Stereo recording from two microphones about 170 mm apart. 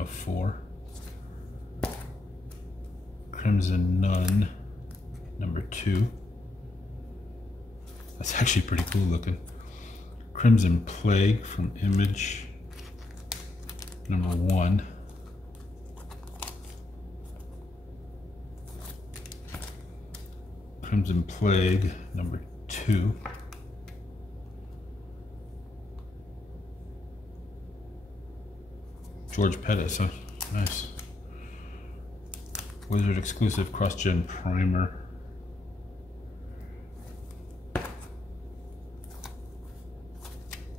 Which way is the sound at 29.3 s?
45° left (ahead or behind).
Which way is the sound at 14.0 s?
45° left (ahead or behind).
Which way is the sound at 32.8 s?
45° left (ahead or behind).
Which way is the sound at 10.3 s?
45° left (ahead or behind).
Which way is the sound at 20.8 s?
45° left (ahead or behind).